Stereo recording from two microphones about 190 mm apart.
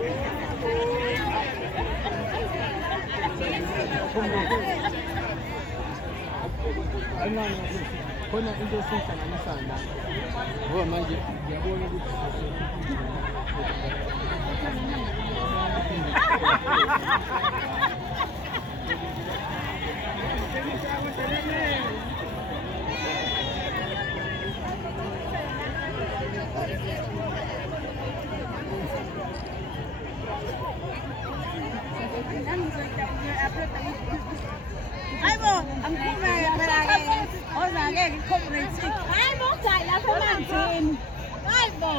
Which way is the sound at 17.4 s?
25° right (ahead or behind).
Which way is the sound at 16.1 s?
Centre (ahead or behind).